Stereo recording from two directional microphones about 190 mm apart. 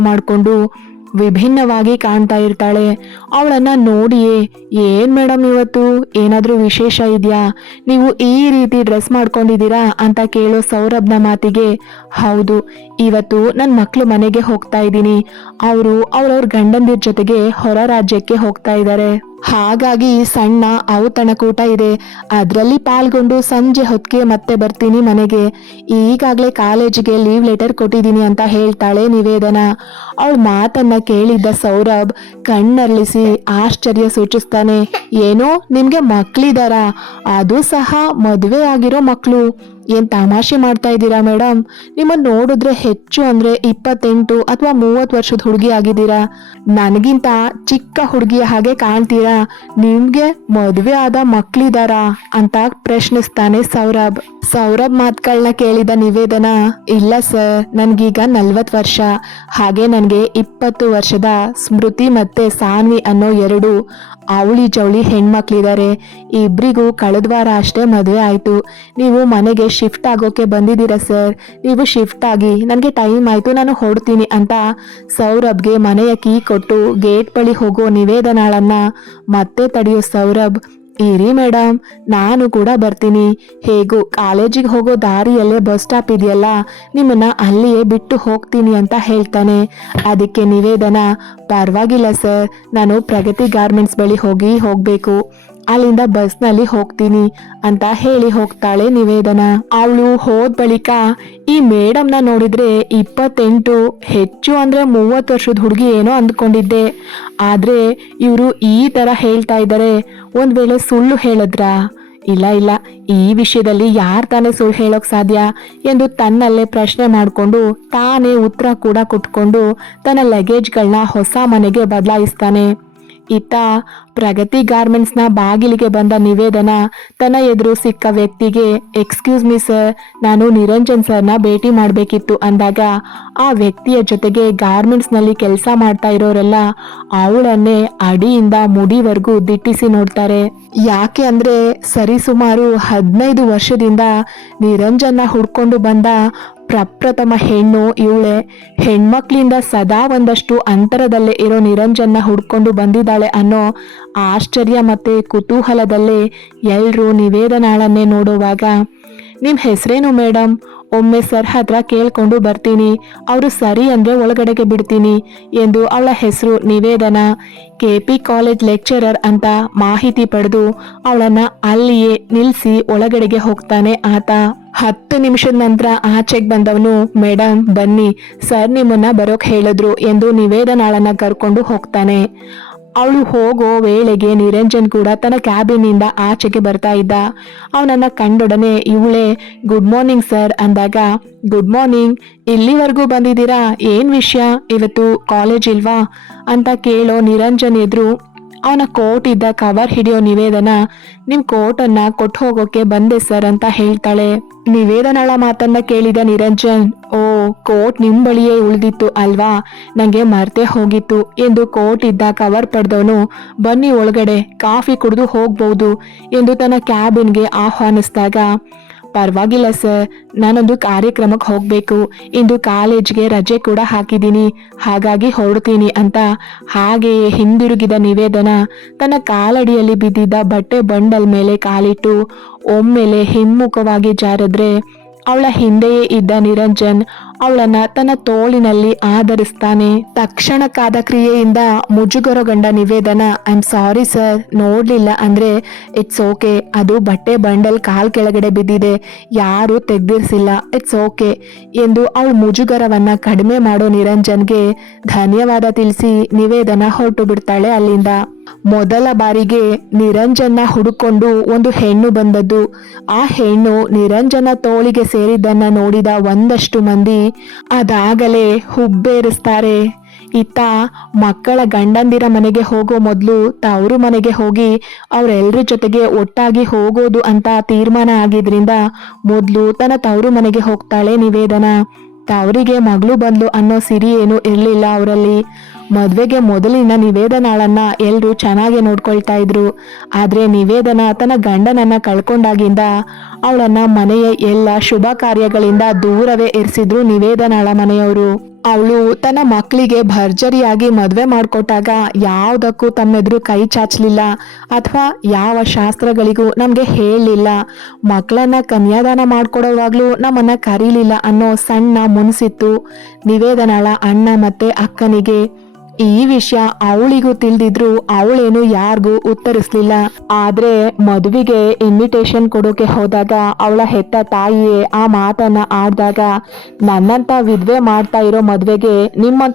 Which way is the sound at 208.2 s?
30° left (ahead or behind).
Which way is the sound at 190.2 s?
35° left (ahead or behind).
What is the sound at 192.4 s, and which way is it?
Speech, 35° left (ahead or behind).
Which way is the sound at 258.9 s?
45° left (ahead or behind).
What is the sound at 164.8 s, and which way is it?
Speech, 30° left (ahead or behind).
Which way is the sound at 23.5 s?
40° left (ahead or behind).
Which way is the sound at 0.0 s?
35° left (ahead or behind).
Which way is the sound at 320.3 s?
30° left (ahead or behind).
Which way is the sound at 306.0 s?
40° left (ahead or behind).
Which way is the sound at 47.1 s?
40° left (ahead or behind).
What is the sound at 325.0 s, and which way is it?
Speech, 20° left (ahead or behind).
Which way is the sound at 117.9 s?
35° left (ahead or behind).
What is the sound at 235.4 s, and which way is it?
Speech, 30° left (ahead or behind).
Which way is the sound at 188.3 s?
35° left (ahead or behind).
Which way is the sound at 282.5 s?
35° left (ahead or behind).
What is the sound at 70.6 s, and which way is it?
Speech, 35° left (ahead or behind).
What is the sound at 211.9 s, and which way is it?
Speech, 30° left (ahead or behind).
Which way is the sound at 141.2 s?
35° left (ahead or behind).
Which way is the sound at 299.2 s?
40° left (ahead or behind).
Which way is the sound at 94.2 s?
35° left (ahead or behind).